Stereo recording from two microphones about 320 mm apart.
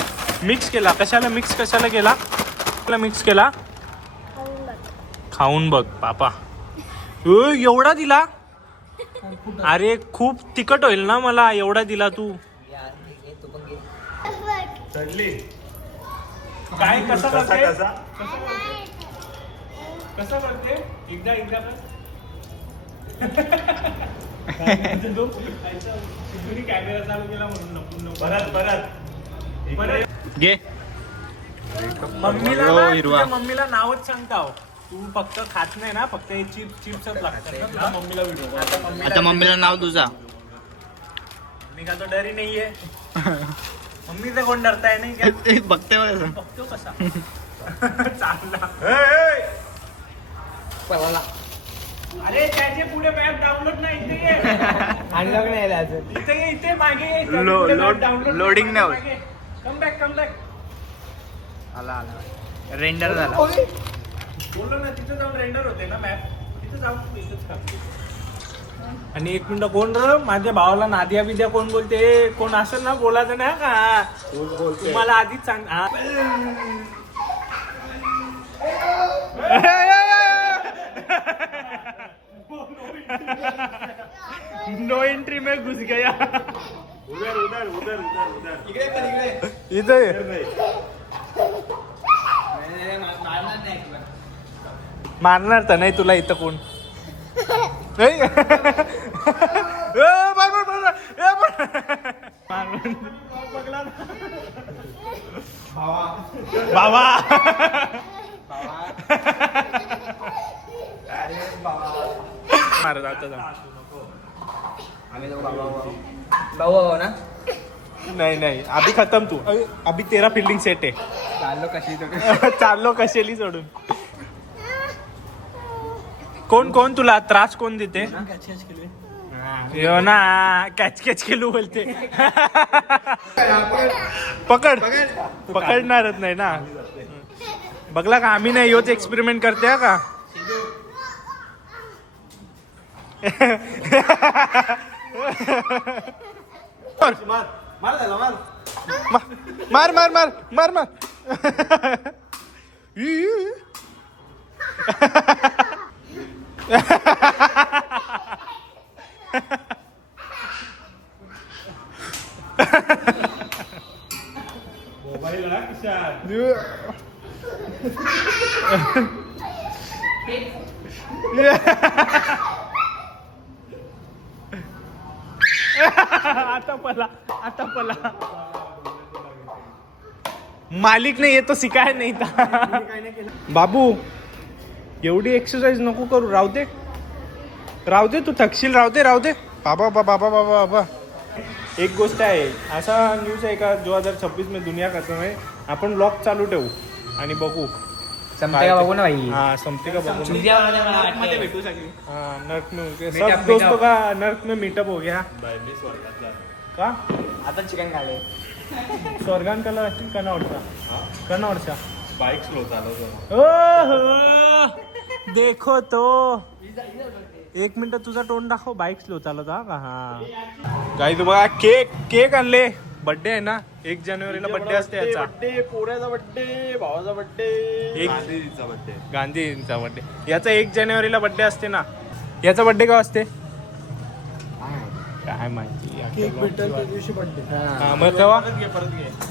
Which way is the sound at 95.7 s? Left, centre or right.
Centre.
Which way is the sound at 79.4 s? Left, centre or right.
Centre.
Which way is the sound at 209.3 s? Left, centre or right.
Centre.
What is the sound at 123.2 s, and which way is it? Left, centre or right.
Speech, centre.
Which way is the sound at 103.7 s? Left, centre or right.
Centre.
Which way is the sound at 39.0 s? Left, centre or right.
Centre.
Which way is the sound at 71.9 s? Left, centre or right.
Centre.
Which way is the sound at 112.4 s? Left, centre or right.
Centre.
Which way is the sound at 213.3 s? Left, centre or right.
Centre.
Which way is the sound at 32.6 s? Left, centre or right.
Centre.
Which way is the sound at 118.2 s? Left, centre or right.
Centre.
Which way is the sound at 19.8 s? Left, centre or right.
Centre.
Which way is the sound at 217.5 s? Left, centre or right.
Centre.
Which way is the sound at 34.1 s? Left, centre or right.
Centre.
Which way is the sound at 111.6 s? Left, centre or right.
Centre.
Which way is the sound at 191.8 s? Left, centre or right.
Centre.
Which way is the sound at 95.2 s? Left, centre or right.
Centre.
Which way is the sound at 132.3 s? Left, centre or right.
Centre.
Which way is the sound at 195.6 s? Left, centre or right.
Centre.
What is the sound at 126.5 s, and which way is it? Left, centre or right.
Speech, centre.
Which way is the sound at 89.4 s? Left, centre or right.
Centre.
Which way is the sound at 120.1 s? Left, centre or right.
Centre.